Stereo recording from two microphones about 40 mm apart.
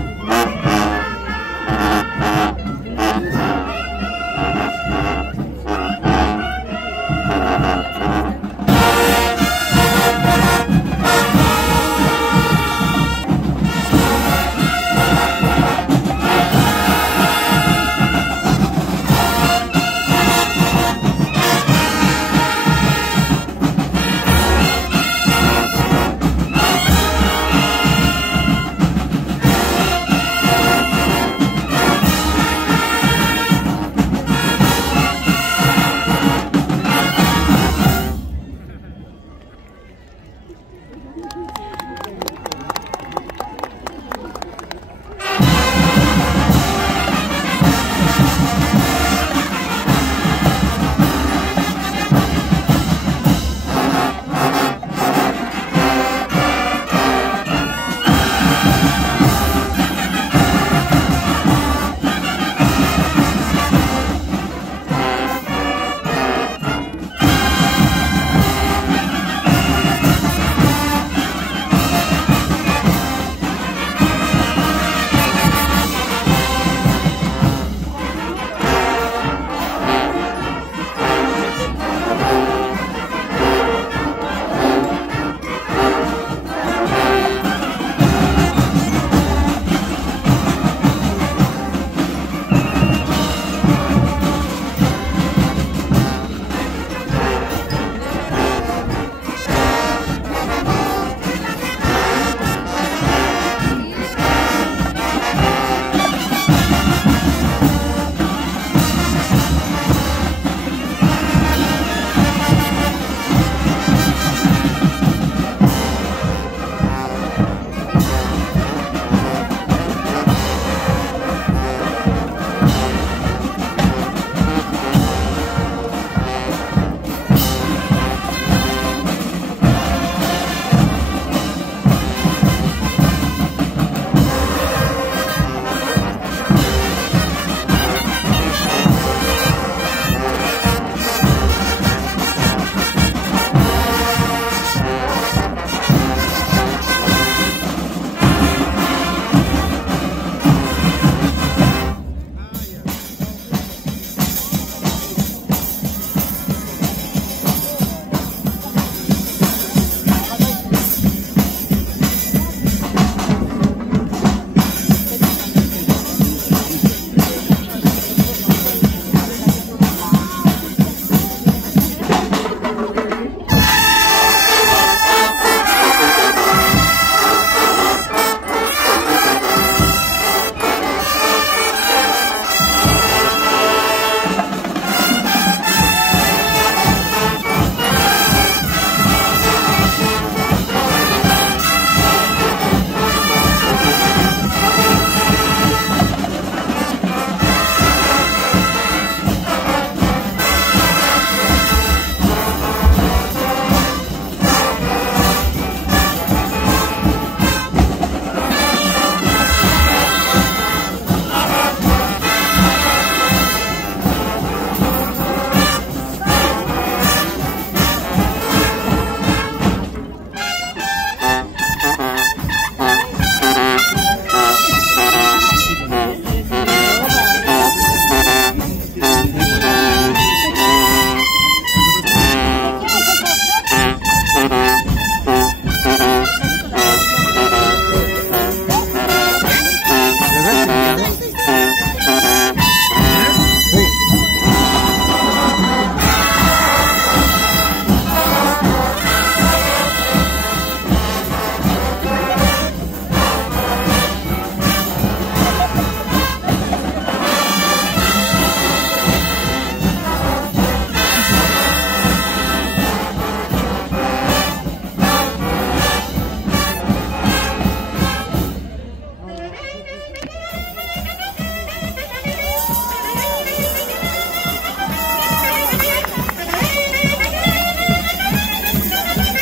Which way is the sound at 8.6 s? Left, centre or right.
Centre.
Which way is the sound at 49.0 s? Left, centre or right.
Centre.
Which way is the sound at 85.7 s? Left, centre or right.
Centre.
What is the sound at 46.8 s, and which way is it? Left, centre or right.
Music, centre.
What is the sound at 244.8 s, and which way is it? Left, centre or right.
Music, centre.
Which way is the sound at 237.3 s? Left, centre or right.
Left.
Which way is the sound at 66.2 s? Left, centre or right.
Left.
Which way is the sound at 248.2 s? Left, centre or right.
Left.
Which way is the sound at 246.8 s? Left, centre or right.
Right.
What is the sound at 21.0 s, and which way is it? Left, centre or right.
Music, centre.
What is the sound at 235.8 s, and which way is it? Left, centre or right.
Music, left.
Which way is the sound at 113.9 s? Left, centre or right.
Centre.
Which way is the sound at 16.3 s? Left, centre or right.
Centre.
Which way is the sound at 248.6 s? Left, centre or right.
Left.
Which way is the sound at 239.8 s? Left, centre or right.
Left.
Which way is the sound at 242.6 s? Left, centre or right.
Centre.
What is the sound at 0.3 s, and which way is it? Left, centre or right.
Music, centre.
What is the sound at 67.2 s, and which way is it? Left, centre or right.
Music, centre.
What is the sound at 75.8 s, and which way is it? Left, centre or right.
Music, centre.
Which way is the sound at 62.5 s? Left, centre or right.
Centre.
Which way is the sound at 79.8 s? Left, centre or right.
Left.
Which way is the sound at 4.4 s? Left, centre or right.
Right.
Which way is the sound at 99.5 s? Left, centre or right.
Centre.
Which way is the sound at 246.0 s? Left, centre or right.
Right.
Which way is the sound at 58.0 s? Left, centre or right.
Centre.